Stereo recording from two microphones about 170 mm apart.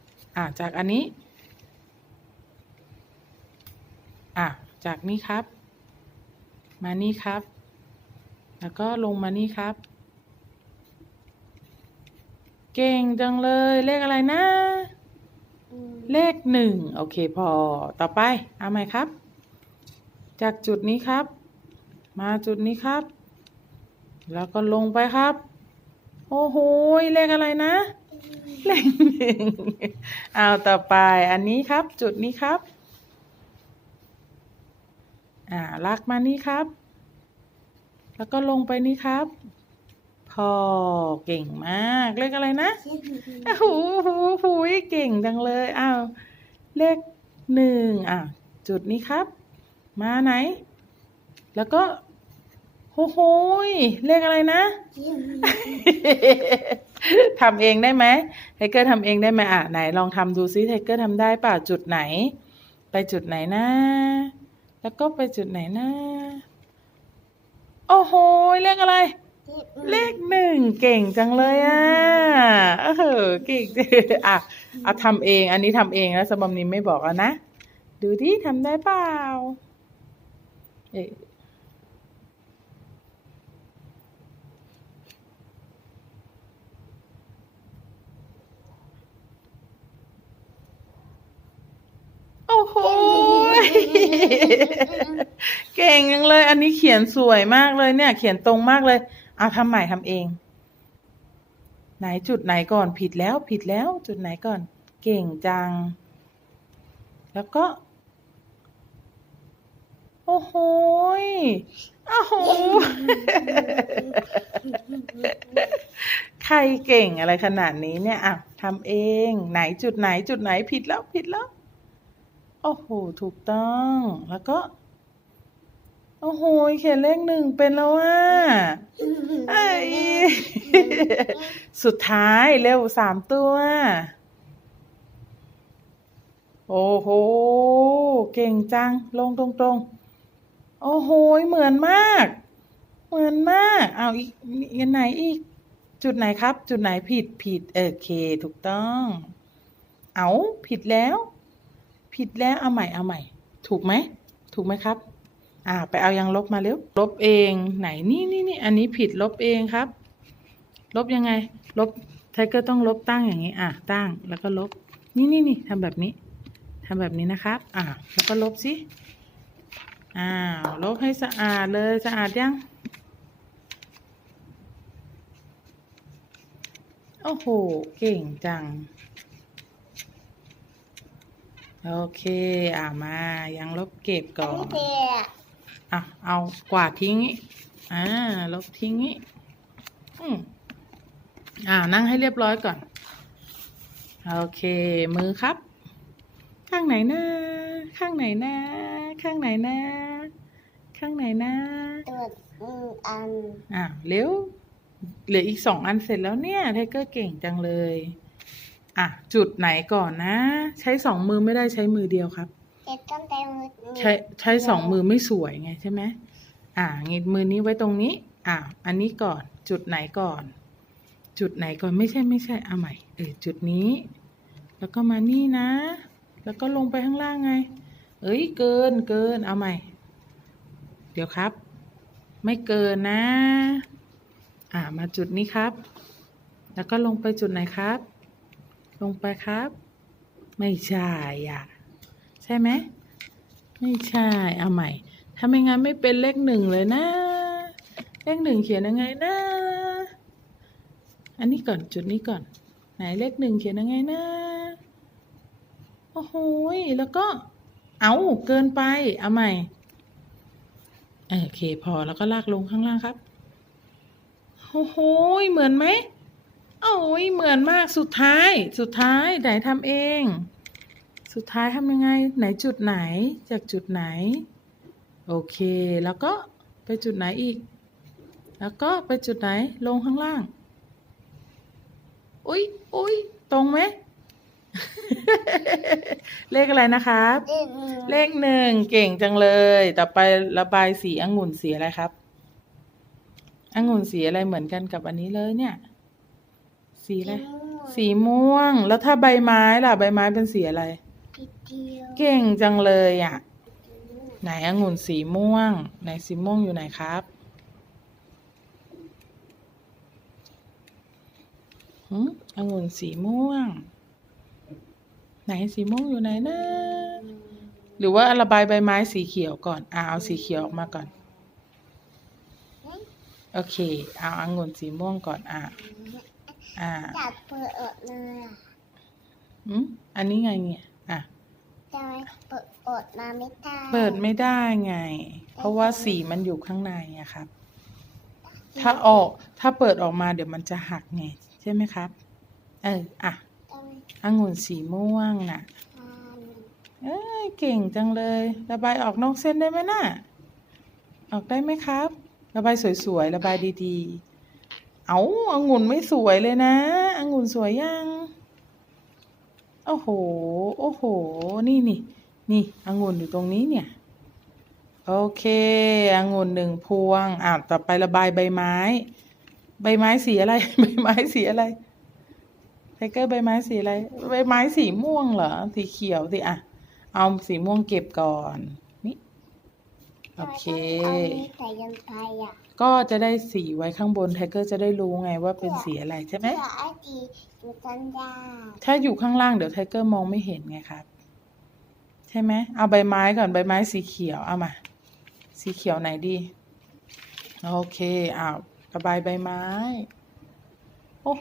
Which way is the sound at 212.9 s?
25° left (ahead or behind).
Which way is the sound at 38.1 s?
15° left (ahead or behind).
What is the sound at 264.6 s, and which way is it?
A woman's voice, 35° left (ahead or behind).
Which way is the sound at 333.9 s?
10° left (ahead or behind).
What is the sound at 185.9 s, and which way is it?
Speech, 15° left (ahead or behind).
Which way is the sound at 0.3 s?
5° left (ahead or behind).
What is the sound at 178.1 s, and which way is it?
Speech, 15° left (ahead or behind).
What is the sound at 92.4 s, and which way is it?
Speech, 10° left (ahead or behind).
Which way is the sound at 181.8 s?
15° left (ahead or behind).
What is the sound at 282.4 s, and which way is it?
Speech, 20° left (ahead or behind).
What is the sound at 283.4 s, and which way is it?
Speech, 25° left (ahead or behind).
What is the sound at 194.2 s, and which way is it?
A woman's voice, 20° left (ahead or behind).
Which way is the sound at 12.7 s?
5° left (ahead or behind).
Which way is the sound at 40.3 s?
10° left (ahead or behind).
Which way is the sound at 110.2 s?
15° left (ahead or behind).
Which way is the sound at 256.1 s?
30° left (ahead or behind).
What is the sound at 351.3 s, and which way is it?
A woman's voice, 15° left (ahead or behind).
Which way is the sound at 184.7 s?
35° left (ahead or behind).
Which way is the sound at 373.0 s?
15° left (ahead or behind).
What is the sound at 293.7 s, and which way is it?
Speech, 5° left (ahead or behind).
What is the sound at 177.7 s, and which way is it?
A woman's voice, 5° right (ahead or behind).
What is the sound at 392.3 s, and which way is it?
A child's voice, 15° left (ahead or behind).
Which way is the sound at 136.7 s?
15° left (ahead or behind).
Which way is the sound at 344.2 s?
20° left (ahead or behind).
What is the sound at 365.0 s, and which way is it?
A woman's voice, 15° left (ahead or behind).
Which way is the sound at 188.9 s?
25° left (ahead or behind).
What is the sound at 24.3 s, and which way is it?
Speech, 10° left (ahead or behind).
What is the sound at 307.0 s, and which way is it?
Speech, centre (ahead or behind).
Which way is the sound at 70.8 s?
10° left (ahead or behind).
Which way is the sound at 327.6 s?
25° left (ahead or behind).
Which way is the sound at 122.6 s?
15° left (ahead or behind).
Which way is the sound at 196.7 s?
20° left (ahead or behind).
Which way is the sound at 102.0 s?
10° left (ahead or behind).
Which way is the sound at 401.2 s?
15° left (ahead or behind).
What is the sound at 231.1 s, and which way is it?
Speech, 20° left (ahead or behind).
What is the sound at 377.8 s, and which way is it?
Speech, 20° left (ahead or behind).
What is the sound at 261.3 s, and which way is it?
A woman's voice, 30° left (ahead or behind).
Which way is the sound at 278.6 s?
20° left (ahead or behind).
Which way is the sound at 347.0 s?
15° left (ahead or behind).